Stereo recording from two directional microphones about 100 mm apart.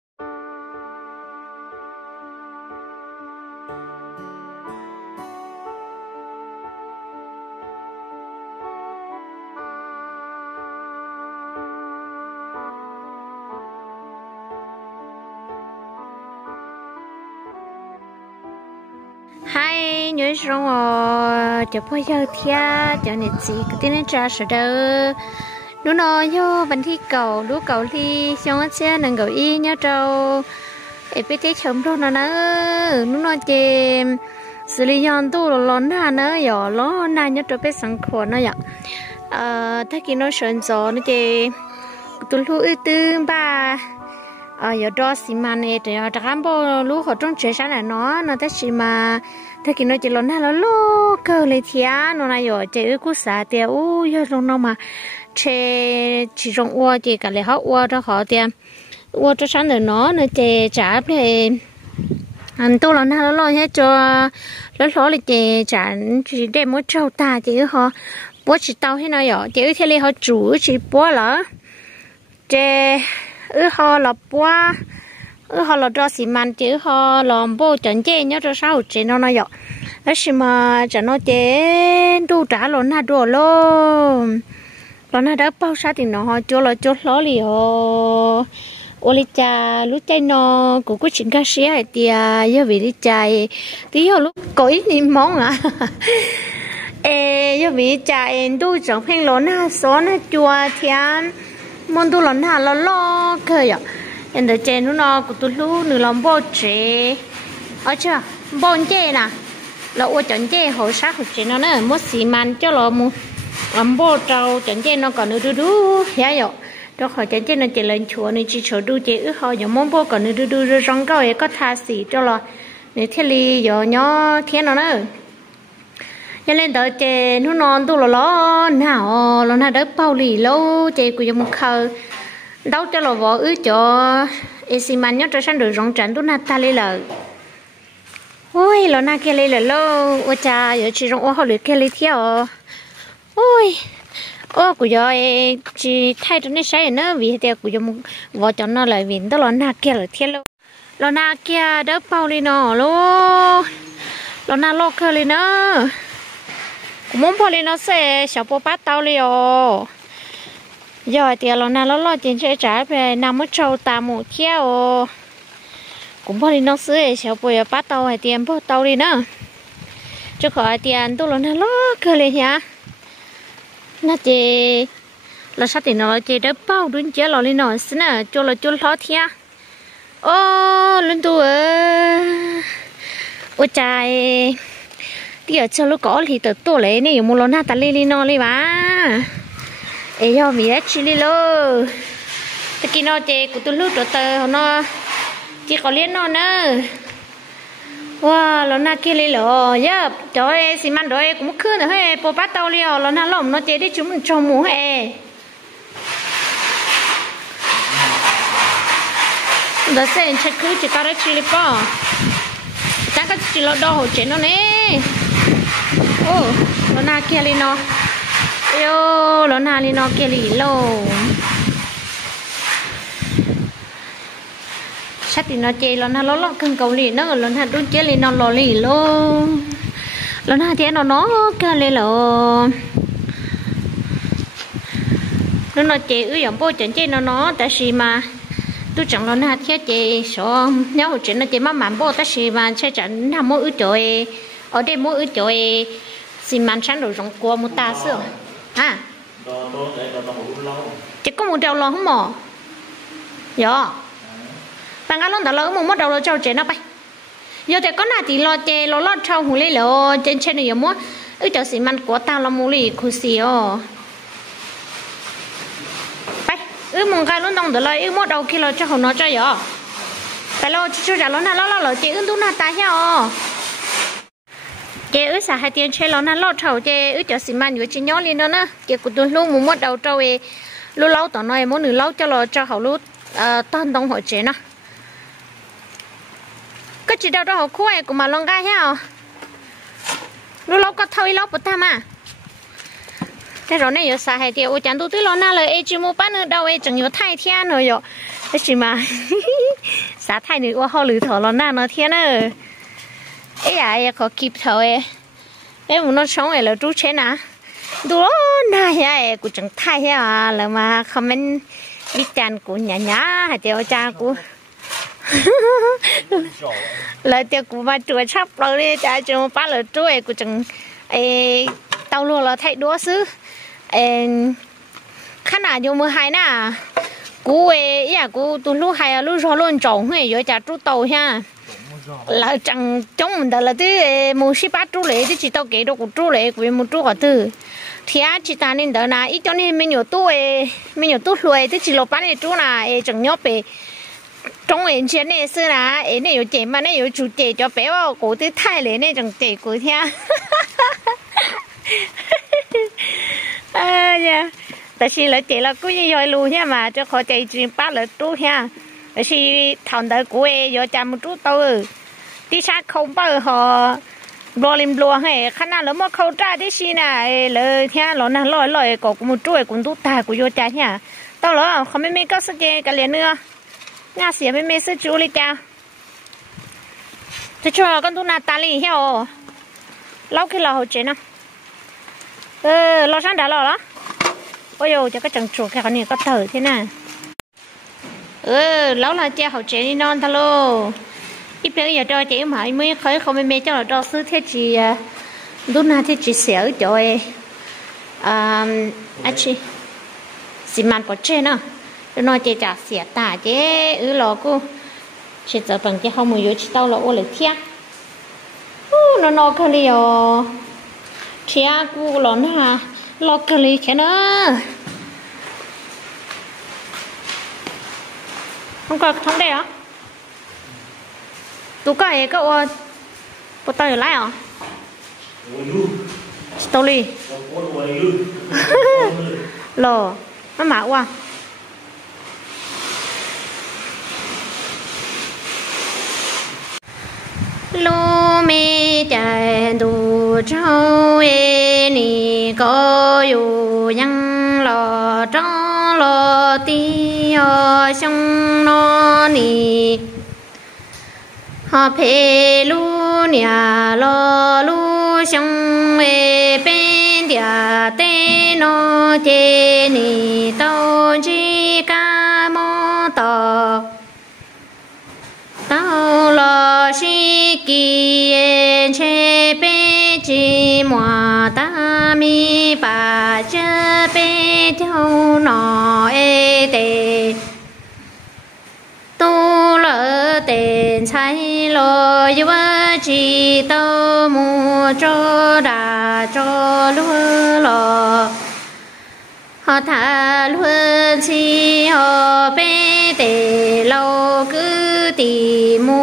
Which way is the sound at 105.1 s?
15° left (ahead or behind).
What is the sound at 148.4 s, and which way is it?
Speech, 40° left (ahead or behind).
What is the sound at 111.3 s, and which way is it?
Speech, 60° left (ahead or behind).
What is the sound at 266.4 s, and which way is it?
Speech, 15° left (ahead or behind).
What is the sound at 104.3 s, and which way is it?
A woman's voice, 10° left (ahead or behind).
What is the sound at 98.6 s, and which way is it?
A woman's voice, 30° left (ahead or behind).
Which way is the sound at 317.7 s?
15° left (ahead or behind).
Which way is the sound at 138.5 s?
5° left (ahead or behind).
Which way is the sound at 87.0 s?
70° left (ahead or behind).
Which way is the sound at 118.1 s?
20° left (ahead or behind).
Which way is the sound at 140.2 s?
35° left (ahead or behind).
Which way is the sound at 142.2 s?
40° left (ahead or behind).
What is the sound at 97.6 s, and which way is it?
A woman's voice, 10° right (ahead or behind).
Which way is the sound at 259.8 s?
40° left (ahead or behind).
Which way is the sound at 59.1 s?
80° left.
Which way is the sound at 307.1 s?
30° left (ahead or behind).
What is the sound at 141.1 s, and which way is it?
A woman's voice, 25° left (ahead or behind).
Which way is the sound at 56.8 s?
40° left (ahead or behind).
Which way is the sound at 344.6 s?
30° left (ahead or behind).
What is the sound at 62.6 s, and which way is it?
Speech, 35° left (ahead or behind).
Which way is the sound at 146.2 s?
50° left (ahead or behind).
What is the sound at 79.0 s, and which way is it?
Speech, 25° left (ahead or behind).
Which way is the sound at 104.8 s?
Centre (ahead or behind).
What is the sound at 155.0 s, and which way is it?
A woman's voice, 20° left (ahead or behind).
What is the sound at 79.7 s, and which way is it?
Speech, 10° left (ahead or behind).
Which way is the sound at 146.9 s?
30° left (ahead or behind).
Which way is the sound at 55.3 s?
30° left (ahead or behind).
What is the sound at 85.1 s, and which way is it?
Speech, 15° left (ahead or behind).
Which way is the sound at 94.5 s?
35° left (ahead or behind).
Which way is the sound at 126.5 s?
20° left (ahead or behind).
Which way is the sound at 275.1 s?
15° left (ahead or behind).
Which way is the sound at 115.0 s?
40° left (ahead or behind).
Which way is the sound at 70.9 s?
20° left (ahead or behind).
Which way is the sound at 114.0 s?
60° left (ahead or behind).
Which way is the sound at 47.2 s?
35° left (ahead or behind).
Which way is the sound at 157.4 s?
10° left (ahead or behind).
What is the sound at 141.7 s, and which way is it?
Speech, 30° left (ahead or behind).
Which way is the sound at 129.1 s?
40° left (ahead or behind).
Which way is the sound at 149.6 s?
10° left (ahead or behind).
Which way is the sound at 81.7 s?
10° left (ahead or behind).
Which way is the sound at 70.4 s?
35° left (ahead or behind).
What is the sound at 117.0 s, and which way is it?
A woman's voice, 20° left (ahead or behind).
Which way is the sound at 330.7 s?
40° left (ahead or behind).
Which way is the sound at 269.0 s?
55° left (ahead or behind).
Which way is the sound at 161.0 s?
5° left (ahead or behind).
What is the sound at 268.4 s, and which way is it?
Speech, 30° left (ahead or behind).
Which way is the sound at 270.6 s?
30° left (ahead or behind).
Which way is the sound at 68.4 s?
35° left (ahead or behind).